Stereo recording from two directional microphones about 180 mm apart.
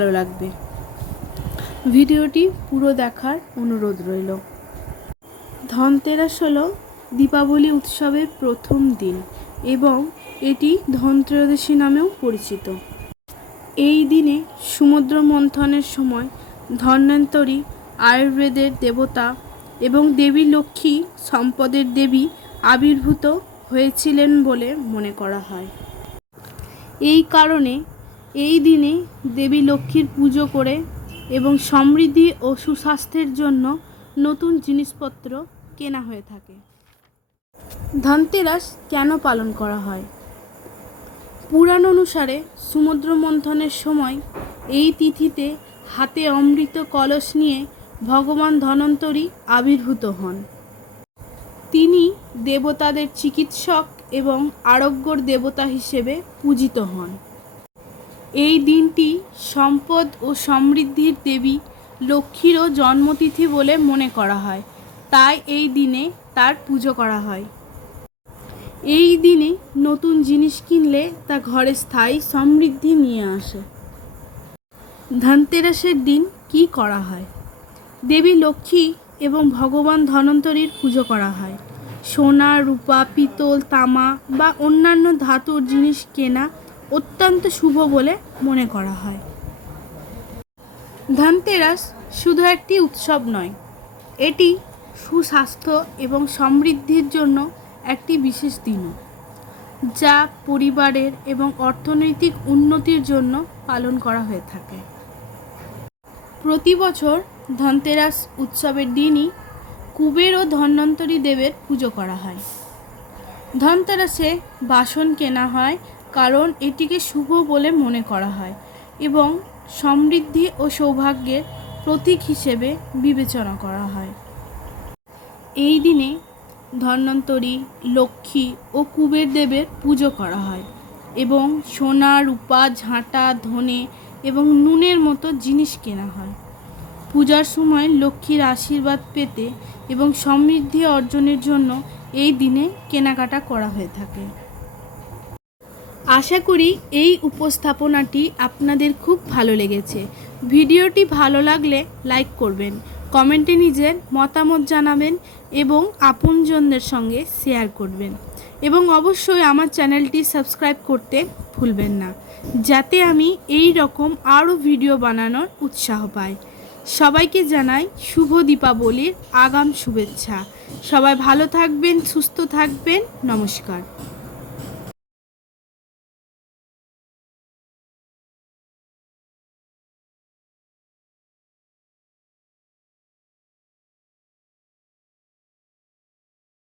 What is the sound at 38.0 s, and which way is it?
A woman's voice, 20° left (ahead or behind).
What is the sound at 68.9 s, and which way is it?
Speech, 45° left (ahead or behind).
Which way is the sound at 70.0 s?
45° left (ahead or behind).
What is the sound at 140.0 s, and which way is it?
A woman's voice, 50° left (ahead or behind).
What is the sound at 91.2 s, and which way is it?
Speech, 45° left (ahead or behind).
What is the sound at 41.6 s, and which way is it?
Speech, 35° left (ahead or behind).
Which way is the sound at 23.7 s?
60° left (ahead or behind).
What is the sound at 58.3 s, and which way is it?
Speech, 35° left (ahead or behind).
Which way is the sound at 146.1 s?
35° left (ahead or behind).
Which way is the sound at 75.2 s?
45° left (ahead or behind).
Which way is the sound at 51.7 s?
40° left (ahead or behind).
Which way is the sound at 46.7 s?
40° left (ahead or behind).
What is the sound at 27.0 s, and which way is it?
Speech, 40° left (ahead or behind).